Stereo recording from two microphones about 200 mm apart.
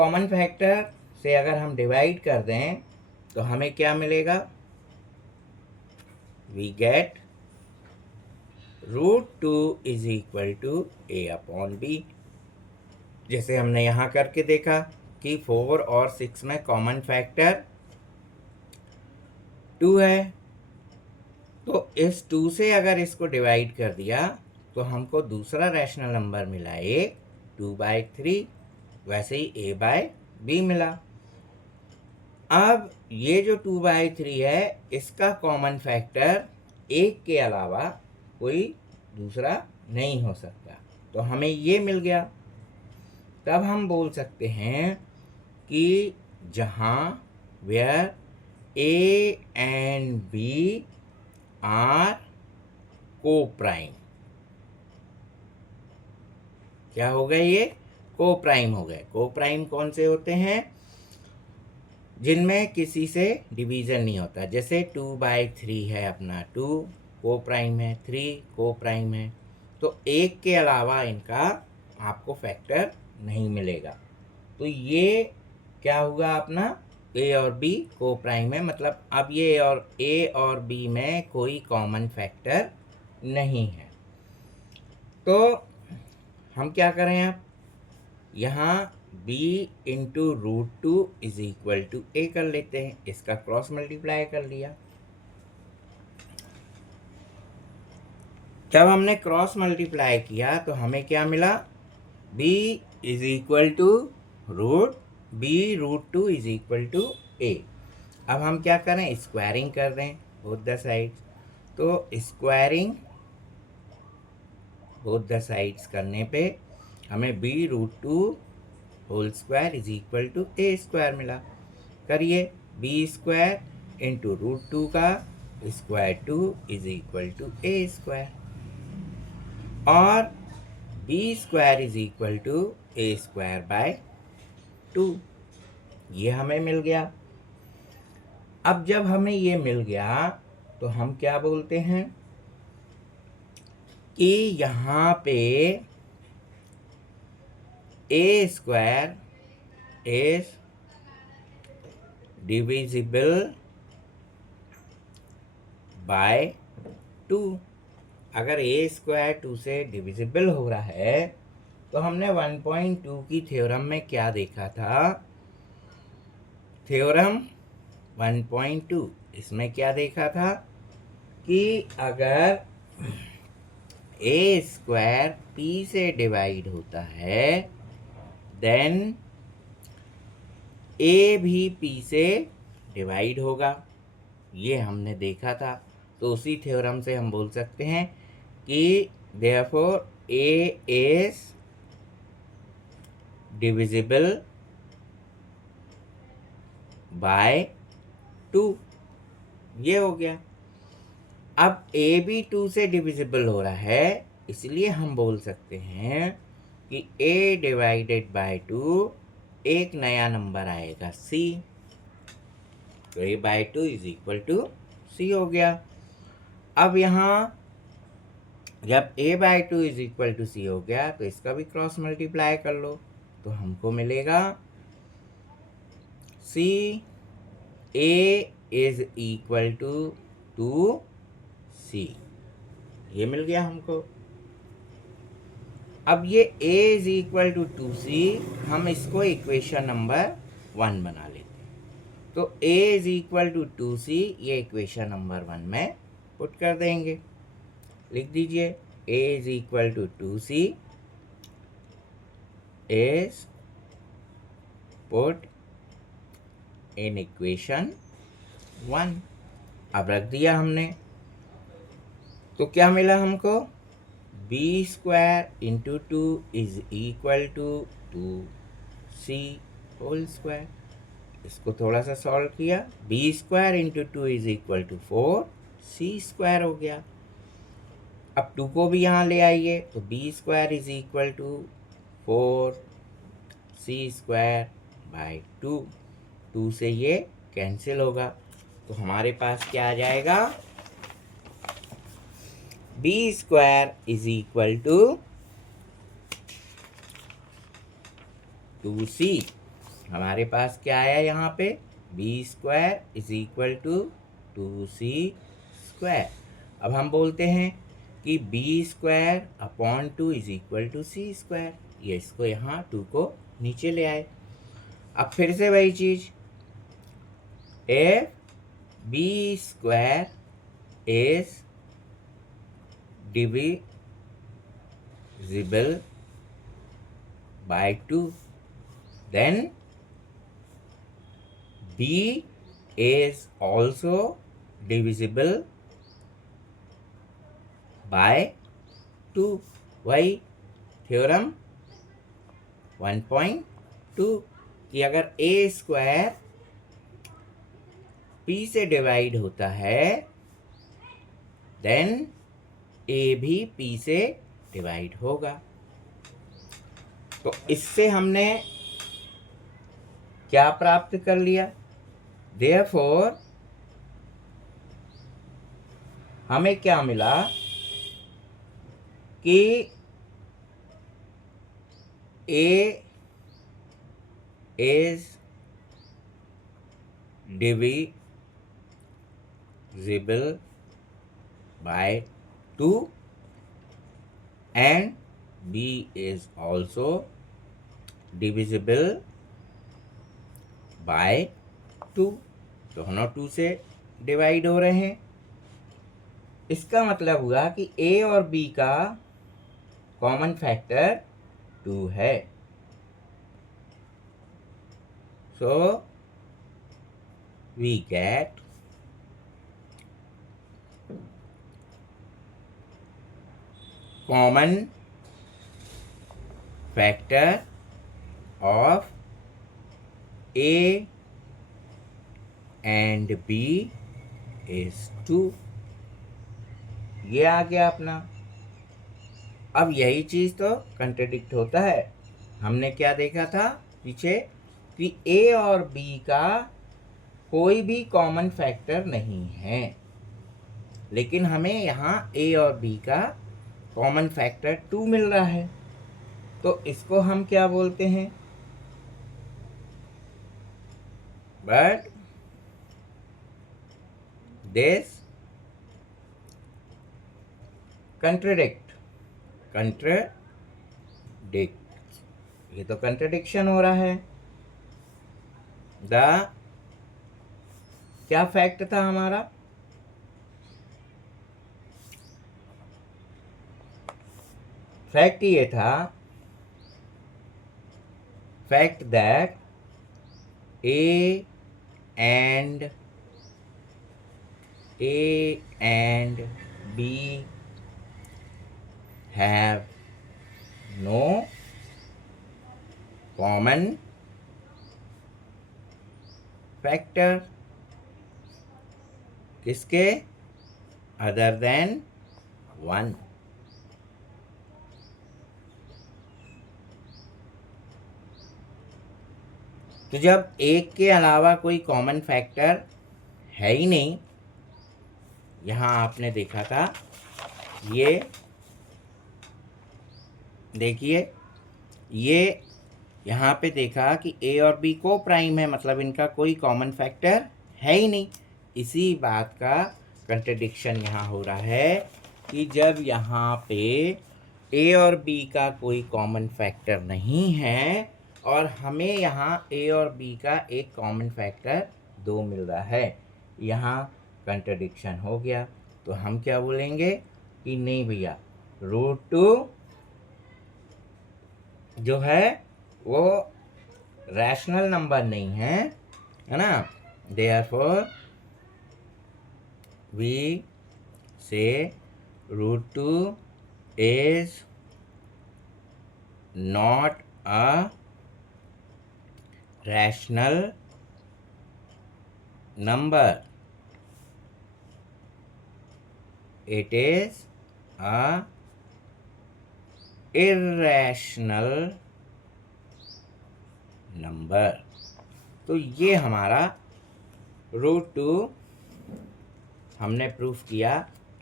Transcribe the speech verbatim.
Common factor से अगर हम डिवाइड कर दें तो हमें क्या मिलेगा, we get root two is equal to A upon B. जैसे हमने यहाँ करके देखा कि फोर और सिक्स में कॉमन फैक्टर टू है, तो इस टू से अगर इसको डिवाइड कर दिया तो हमको दूसरा रैशनल नंबर मिला एक, टू बाई थ्री, वैसे ही ए बाय बी मिला। अब ये जो टू बाई थ्री है इसका कॉमन फैक्टर एक के अलावा कोई दूसरा नहीं हो सकता, तो हमें ये मिल गया। तब हम बोल सकते हैं कि जहाँ where A and B are को प्राइम, क्या हो गए, ये को प्राइम हो गए। को प्राइम कौन से होते हैं, जिनमें किसी से डिवीज़न नहीं होता। जैसे टू बाई थ्री है अपना, टू को प्राइम है, थ्री को प्राइम है, तो एक के अलावा इनका आपको फैक्टर नहीं मिलेगा। तो ये क्या हुआ अपना, ए और बी को प्राइम है, मतलब अब ये और ए और बी में कोई कॉमन फैक्टर नहीं है। तो हम क्या करें, अब यहाँ b into root two is equal to ए कर लेते हैं, इसका क्रॉस मल्टीप्लाई कर लिया। जब हमने क्रॉस मल्टीप्लाई किया तो हमें क्या मिला, b is equal to root B root two is equal to ए। अब हम क्या करें, स्क्वायरिंग कर दें बोथ द साइड्स, तो स्क्वायरिंग बोथ द साइड्स करने पे हमें B root two whole square is equal to A square मिला। करिए, B square into root two का square two is equal to A square, और B square is equal to A square by two, ये हमें मिल गया। अब जब हमें ये मिल गया तो हम क्या बोलते हैं कि यहाँ पे ए square is divisible by two. अगर ए स्क्वायर टू से डिविजिबल हो रहा है तो हमने वन पॉइंट टू की थ्योरम में क्या देखा था, थ्योरम वन पॉइंट टू, इसमें क्या देखा था कि अगर ए स्क्वायर पी से डिवाइड होता है देन ए भी पी से डिवाइड होगा, ये हमने देखा था। तो उसी थ्योरम से हम बोल सकते हैं कि therefore A is divisible by two, ये हो गया। अब ए भी टू से डिविजिबल हो रहा है, इसलिए हम बोल सकते हैं कि a डिवाइडेड बाय टू एक नया नंबर आएगा c, तो a by two is equal to c हो गया। अब यहाँ जब a by two is equal to c हो गया तो इसका भी क्रॉस मल्टीप्लाई कर लो, तो हमको मिलेगा c a is equal to to c, ये मिल गया हमको। अब ये a is equal to to सी, हम इसको इक्वेशन नंबर वन बना लेते हैं। तो a is equal to to सी ये इक्वेशन नंबर वन में पुट कर देंगे। लिख दीजिए a is equal to to C is put in equation one. अब रख दिया हमने, तो क्या मिला हमको, B square into two is equal to to C whole square. इसको थोड़ा सा सॉल्व किया, B square into two is equal to four C square हो गया। अब टू को भी यहाँ ले आइए, तो B square is equal to four C square by two, to से ये कैंसिल होगा, तो हमारे पास क्या आ जाएगा, B square is equal to to सी। हमारे पास क्या आया यहाँ पे, B square is equal to to C square. अब हम बोलते हैं कि B square upon two is equal to C square. ये इसको यहाँ टू को नीचे ले आए। अब फिर से वही चीज़, F B square is divisible by two, then B is also divisible by two. वही थ्योरम वन पॉइंट टू कि अगर ए स्क्वायर पी से डिवाइड होता है देन ए भी पी से डिवाइड होगा। तो इससे हमने क्या प्राप्त कर लिया, देयरफॉर हमें क्या मिला कि ए is divisible by two and B is also divisible by to. तो दोनों टू से डिवाइड हो रहे हैं। इसका मतलब हुआ कि A और B का कॉमन फैक्टर टू है। So we get common factor of A and B is to. ये आ गया अपना। अब यही चीज़ तो कंट्राडिक्ट होता है। हमने क्या देखा था पीछे कि A और B का कोई भी कॉमन फैक्टर नहीं है, लेकिन हमें यहाँ A और B का कॉमन फैक्टर टू मिल रहा है। तो इसको हम क्या बोलते हैं, बट दिस कंट्राडिक्ट कंट्राडिक्ट ये तो कंट्राडिक्शन हो रहा है। द क्या फैक्ट था हमारा, फैक्ट ये था, fact that A and A and B have no common factor किसके, अदर देन वन। तो जब एक के अलावा कोई कॉमन फैक्टर है ही नहीं, यहाँ आपने देखा था, ये देखिए, ये यहाँ पे देखा कि ए और बी को प्राइम है, मतलब इनका कोई कॉमन फैक्टर है ही नहीं। इसी बात का कंट्रडिक्शन यहाँ हो रहा है कि जब यहाँ पे ए और बी का कोई कॉमन फैक्टर नहीं है और हमें यहाँ ए और बी का एक कॉमन फैक्टर दो मिल रहा है, यहाँ कंट्रडिक्शन हो गया। तो हम क्या बोलेंगे कि नहीं भैया, रूट टू जो है वो रैशनल नंबर नहीं है, है ना। देयरफॉर वी से root two is not a rational number, it is a irrational number। तो ये हमारा रूट टू हमने प्रूफ किया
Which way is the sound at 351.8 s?
45° left (ahead or behind).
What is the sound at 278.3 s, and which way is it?
Speech, 45° left (ahead or behind).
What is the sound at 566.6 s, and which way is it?
Speech, 50° left (ahead or behind).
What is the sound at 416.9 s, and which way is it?
Speech, 50° left (ahead or behind).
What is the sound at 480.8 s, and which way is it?
Mantra, 50° left (ahead or behind).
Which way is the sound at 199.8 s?
35° left (ahead or behind).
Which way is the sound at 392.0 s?
5° right (ahead or behind).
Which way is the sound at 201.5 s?
45° left (ahead or behind).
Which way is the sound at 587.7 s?
35° left (ahead or behind).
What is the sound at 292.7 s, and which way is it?
Speech, 35° left (ahead or behind).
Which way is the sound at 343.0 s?
45° left (ahead or behind).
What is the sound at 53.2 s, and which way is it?
Speech, 45° left (ahead or behind).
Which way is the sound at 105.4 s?
50° left (ahead or behind).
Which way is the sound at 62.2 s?
45° left (ahead or behind).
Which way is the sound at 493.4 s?
55° left (ahead or behind).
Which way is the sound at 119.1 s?
50° left (ahead or behind).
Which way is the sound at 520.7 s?
35° left (ahead or behind).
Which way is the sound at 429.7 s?
50° left (ahead or behind).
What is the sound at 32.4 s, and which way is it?
Speech, 50° left (ahead or behind).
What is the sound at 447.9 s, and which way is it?
Speech, 50° left (ahead or behind).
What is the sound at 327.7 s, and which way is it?
Speech, 50° left (ahead or behind).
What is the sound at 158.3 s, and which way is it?
Speech, 35° left (ahead or behind).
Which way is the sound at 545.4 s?
55° left (ahead or behind).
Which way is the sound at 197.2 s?
45° left (ahead or behind).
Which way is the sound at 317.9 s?
50° left (ahead or behind).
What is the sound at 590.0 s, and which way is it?
Speech, 40° left (ahead or behind).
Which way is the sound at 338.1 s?
50° left (ahead or behind).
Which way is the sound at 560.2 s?
50° left (ahead or behind).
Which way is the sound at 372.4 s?
50° left (ahead or behind).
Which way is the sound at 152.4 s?
45° left (ahead or behind).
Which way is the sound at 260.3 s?
50° left (ahead or behind).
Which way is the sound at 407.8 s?
50° left (ahead or behind).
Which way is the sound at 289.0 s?
30° left (ahead or behind).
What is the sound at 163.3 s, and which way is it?
Speech, 45° left (ahead or behind).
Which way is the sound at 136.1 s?
45° left (ahead or behind).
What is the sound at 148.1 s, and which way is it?
Speech, 45° left (ahead or behind).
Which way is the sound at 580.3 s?
50° left (ahead or behind).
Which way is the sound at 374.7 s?
50° left (ahead or behind).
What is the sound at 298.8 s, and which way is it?
Speech, 45° left (ahead or behind).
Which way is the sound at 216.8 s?
50° left (ahead or behind).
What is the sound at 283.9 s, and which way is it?
Speech, 45° left (ahead or behind).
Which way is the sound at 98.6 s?
45° left (ahead or behind).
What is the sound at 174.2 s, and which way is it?
Speech, 45° left (ahead or behind).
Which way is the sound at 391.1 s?
50° left (ahead or behind).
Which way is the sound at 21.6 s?
50° left (ahead or behind).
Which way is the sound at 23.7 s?
45° left (ahead or behind).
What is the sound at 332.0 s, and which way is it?
Speech, 50° left (ahead or behind).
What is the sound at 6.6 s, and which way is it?
Speech, 45° left (ahead or behind).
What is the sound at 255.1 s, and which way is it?
Speech, 50° left (ahead or behind).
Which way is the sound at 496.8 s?
50° left (ahead or behind).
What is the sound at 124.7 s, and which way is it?
Speech, 50° left (ahead or behind).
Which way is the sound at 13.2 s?
45° left (ahead or behind).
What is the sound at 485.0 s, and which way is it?
Mantra, 50° left (ahead or behind).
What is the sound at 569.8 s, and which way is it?
Speech, 45° left (ahead or behind).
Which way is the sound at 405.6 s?
50° left (ahead or behind).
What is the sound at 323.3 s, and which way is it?
Speech, 50° left (ahead or behind).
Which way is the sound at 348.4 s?
45° left (ahead or behind).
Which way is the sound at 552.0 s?
50° left (ahead or behind).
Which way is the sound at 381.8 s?
50° left (ahead or behind).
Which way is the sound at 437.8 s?
55° left (ahead or behind).